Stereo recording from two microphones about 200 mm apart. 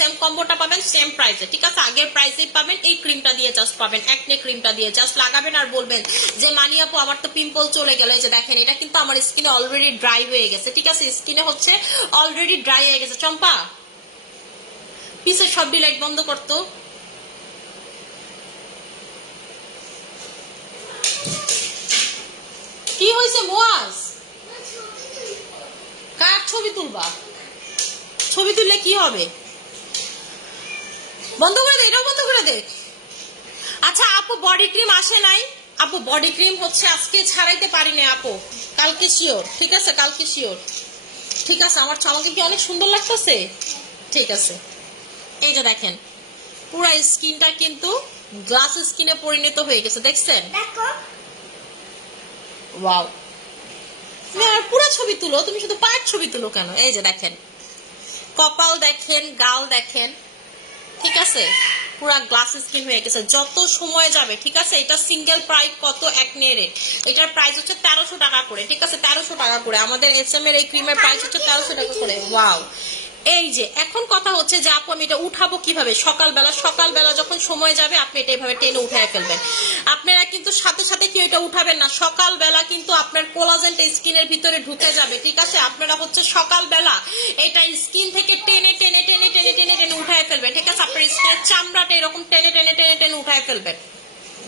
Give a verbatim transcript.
Same কম্বোটা পাবেন same প্রাইসে, ঠিক আছে? আগের প্রাইসেই পাবেন, এই ক্রিমটা দিয়ে জাস্ট পাবেন, একনে ক্রিমটা দিয়ে জাস্ট লাগাবেন আর বলবেন যে মানি আপু আমার তো পিম্পল চলে গেল। এই যে দেখেন এটা কিন্তু আমার স্কিনে অলরেডি ড্রাই হয়ে গেছে, ঠিক আছে? স্কিনে হচ্ছে অলরেডি ড্রাই হয়ে গেছে। চম্পা পিসের সব লাইট বন্ধ করতো। কি হয়েছে মোয়াজ? কার ছবি তুলবা? ছবি তুললে কি হবে? বন্ধ করে দে, এটাও বন্ধ করে দে। আচ্ছা আপু বডি ক্রিম আসে নাই? আপু বডি ক্রিম হচ্ছে আজকে ছাড়াইতে পারি না আপু, কালকে শিওর, ঠিক আছে? কালকে শিওর, ঠিক আছে? আমার আমাকে কি অনেক সুন্দর লাগতেছে, ঠিক আছে? এই যে দেখেন পুরো স্কিনটা কিন্তু গ্লাস স্কিনে পরিণত হয়ে গেছে, দেখছেন? ওয়াও, তুমি আর পুরো ছবি তুলো, তুমি শুধু পায়ের ছবি তুলো কেন? এই যে দেখেন কপাল দেখেন, গাল দেখেন, ঠিক আছে? পুরা গ্লাস স্কিন হয়ে গেছে। যত সময় যাবে, ঠিক আছে? এটা সিঙ্গেল প্রাইস কত একনে রেট, এটার প্রাইস হচ্ছে তেরোশো টাকা করে, ঠিক আছে? তেরোশো টাকা করে আমাদের এস এম এর এই ক্রিমের প্রাইস হচ্ছে তেরোশো টাকা করে। ওয়াও। এই যে এখন কথা হচ্ছে যে আপু আমি এটা উঠাবো কিভাবে? সকালবেলা সকালবেলা যখন সময় যাবে আপনি এটা এইভাবে টেনে উঠায় ফেলবেন। আপনারা কিন্তু সাথে সাথে কি এটা উঠাবেন না, সকালবেলা কিন্তু আপনার কোলাজেনটা স্কিনের ভিতরে ঢুকে যাবে, ঠিক আছে? আপনারা হচ্ছে সকালবেলা এটা স্কিন থেকে টেনে টেনে টেনে টেনে টেনে টেনে উঠায় ফেলবেন, ঠিক আছে? আপনার স্কিনের চামড়াটা এরকম টেনে টেনে টেনে টেনে উঠায় ফেলবেন।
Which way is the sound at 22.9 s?
Centre (ahead or behind).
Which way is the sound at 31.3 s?
15° left (ahead or behind).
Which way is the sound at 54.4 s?
10° left (ahead or behind).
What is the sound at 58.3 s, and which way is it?
A woman's voice, 15° left (ahead or behind).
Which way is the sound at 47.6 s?
15° left (ahead or behind).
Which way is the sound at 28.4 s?
10° left (ahead or behind).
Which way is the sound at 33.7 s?
10° left (ahead or behind).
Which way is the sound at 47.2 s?
15° left (ahead or behind).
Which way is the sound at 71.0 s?
15° left (ahead or behind).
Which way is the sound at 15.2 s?
10° left (ahead or behind).